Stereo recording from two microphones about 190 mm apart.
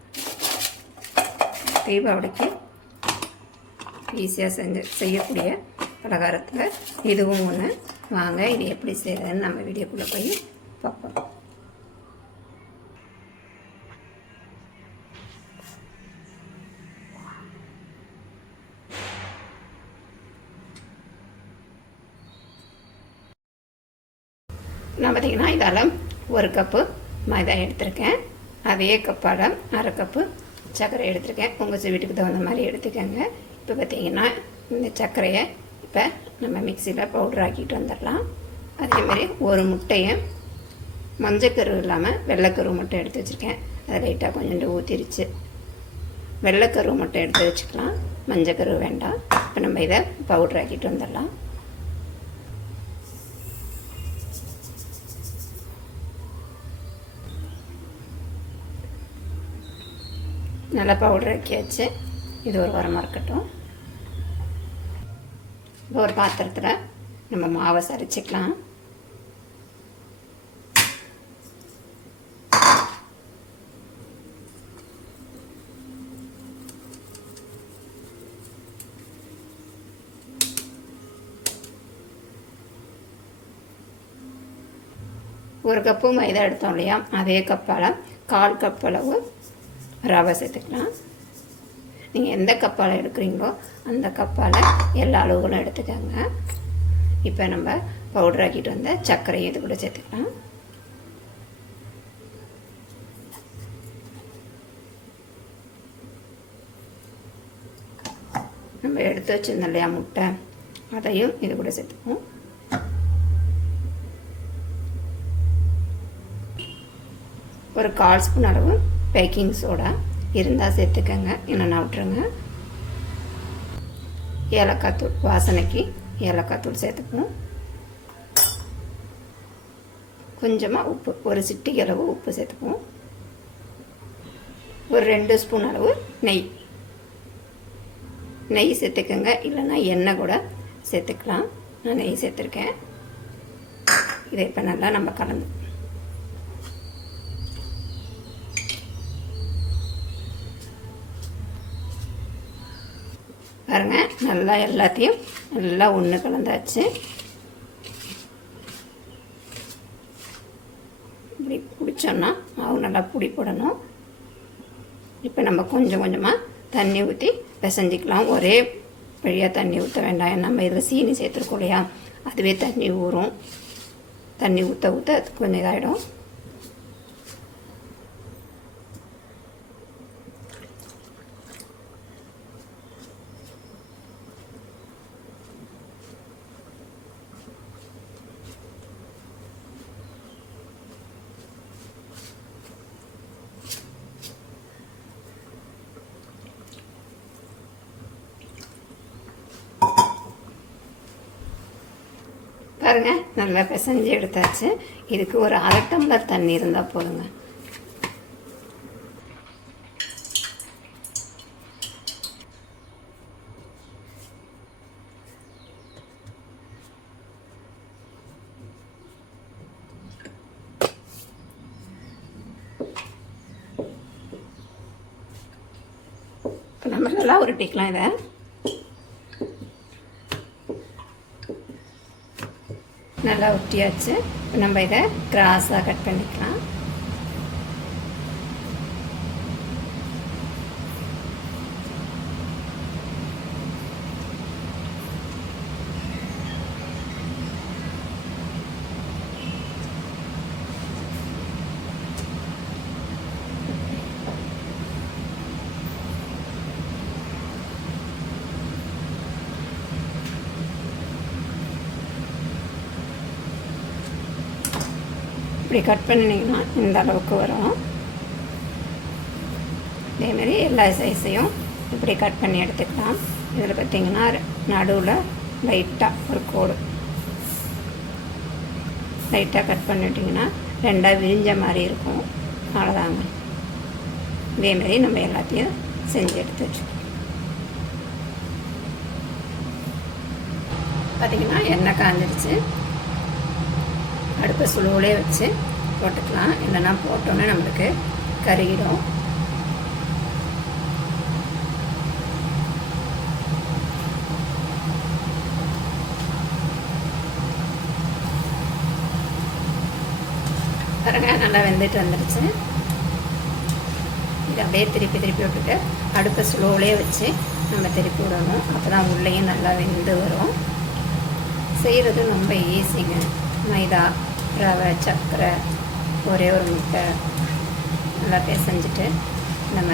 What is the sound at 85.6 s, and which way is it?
A woman's voice, 50° left (ahead or behind).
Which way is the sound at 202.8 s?
40° left (ahead or behind).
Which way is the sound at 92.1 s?
45° left (ahead or behind).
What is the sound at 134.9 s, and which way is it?
A woman's voice, 45° left (ahead or behind).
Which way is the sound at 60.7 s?
45° left (ahead or behind).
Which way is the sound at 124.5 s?
45° left (ahead or behind).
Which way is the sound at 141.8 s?
50° left (ahead or behind).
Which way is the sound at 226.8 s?
15° left (ahead or behind).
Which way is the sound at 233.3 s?
45° left (ahead or behind).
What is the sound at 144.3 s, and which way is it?
A woman's voice, 50° left (ahead or behind).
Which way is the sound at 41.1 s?
45° left (ahead or behind).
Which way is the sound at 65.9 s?
40° left (ahead or behind).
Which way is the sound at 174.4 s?
40° left (ahead or behind).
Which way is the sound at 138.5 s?
45° left (ahead or behind).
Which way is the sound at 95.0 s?
45° left (ahead or behind).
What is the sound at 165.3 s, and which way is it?
A woman's voice, 40° left (ahead or behind).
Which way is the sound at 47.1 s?
45° left (ahead or behind).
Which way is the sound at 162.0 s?
40° left (ahead or behind).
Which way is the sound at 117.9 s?
45° left (ahead or behind).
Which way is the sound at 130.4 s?
45° left (ahead or behind).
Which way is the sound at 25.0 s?
45° left (ahead or behind).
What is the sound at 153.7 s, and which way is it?
A woman's voice, 45° left (ahead or behind).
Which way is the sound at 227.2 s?
30° left (ahead or behind).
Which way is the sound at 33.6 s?
45° left (ahead or behind).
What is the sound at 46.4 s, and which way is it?
A woman's voice, 45° left (ahead or behind).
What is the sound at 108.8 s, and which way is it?
A woman's voice, 55° left (ahead or behind).